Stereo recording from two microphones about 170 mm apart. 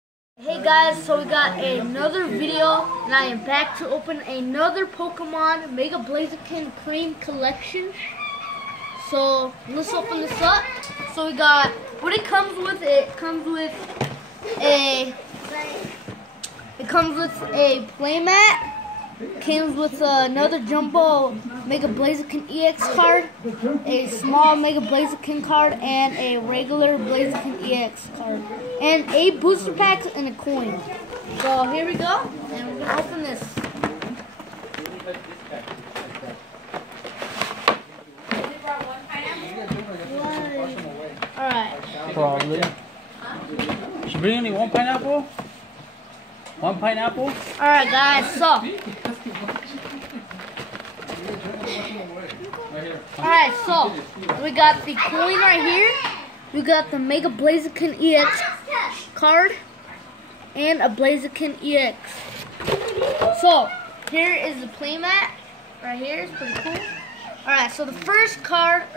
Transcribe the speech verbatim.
Hey guys, so we got another video, and I am back to open another Pokemon Mega Blaziken Cream Collection. So let's open this up. So we got what it comes with. It comes with a it comes with a playmat. Comes with another Jumbo Mega Blaziken E X card, a small Mega Blaziken card, and a regular Blaziken E X card, and eight booster packs and a coin. So here we go, and we're gonna open this. All right. Probably. Should bring only one pineapple. One pineapple? Alright guys, so Alright, so we got the coin right here. We got the Mega Blaziken E X card and a Blaziken E X. So here is the playmat. Right here, it's pretty cool. Alright, so the first card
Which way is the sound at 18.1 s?
35° left (ahead or behind).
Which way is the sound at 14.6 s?
Centre (ahead or behind).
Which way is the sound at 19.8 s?
35° left (ahead or behind).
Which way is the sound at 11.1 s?
5° left (ahead or behind).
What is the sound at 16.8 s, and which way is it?
A woman's voice, 15° left (ahead or behind).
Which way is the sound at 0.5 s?
Centre (ahead or behind).